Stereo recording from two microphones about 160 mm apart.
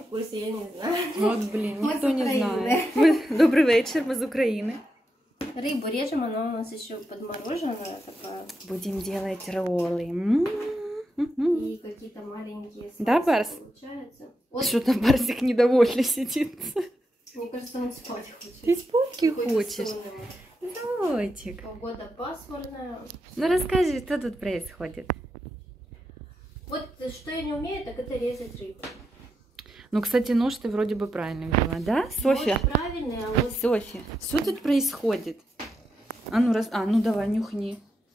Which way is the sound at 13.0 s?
Centre (ahead or behind).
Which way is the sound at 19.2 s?
25° right (ahead or behind).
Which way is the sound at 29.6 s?
Centre (ahead or behind).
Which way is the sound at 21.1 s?
5° right (ahead or behind).